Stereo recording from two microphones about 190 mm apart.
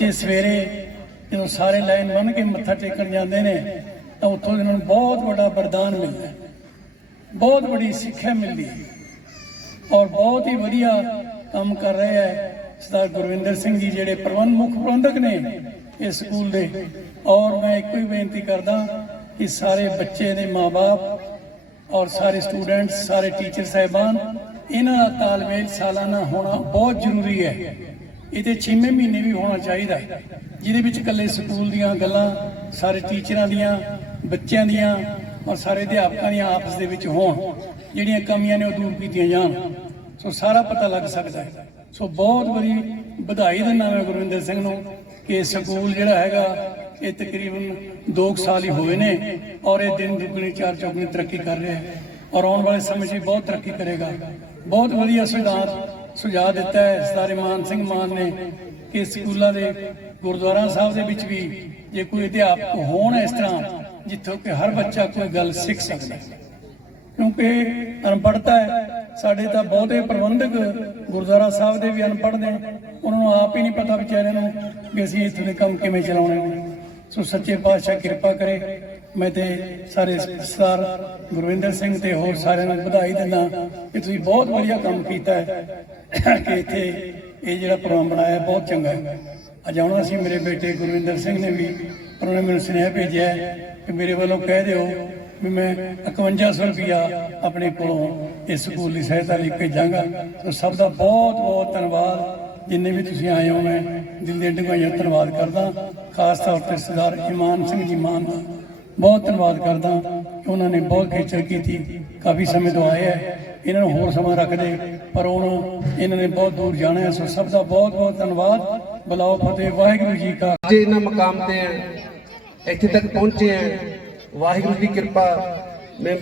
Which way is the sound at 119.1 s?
35° left (ahead or behind).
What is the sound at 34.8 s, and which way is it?
A man's voice, 40° left (ahead or behind).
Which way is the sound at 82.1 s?
40° left (ahead or behind).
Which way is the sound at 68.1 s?
40° left (ahead or behind).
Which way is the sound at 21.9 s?
40° left (ahead or behind).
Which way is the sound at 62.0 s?
40° left (ahead or behind).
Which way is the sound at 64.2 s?
40° left (ahead or behind).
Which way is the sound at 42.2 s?
35° left (ahead or behind).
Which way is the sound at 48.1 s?
35° left (ahead or behind).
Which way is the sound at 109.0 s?
40° left (ahead or behind).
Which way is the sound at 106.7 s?
40° left (ahead or behind).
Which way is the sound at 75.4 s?
40° left (ahead or behind).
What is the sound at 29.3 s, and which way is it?
A man's voice, 35° left (ahead or behind).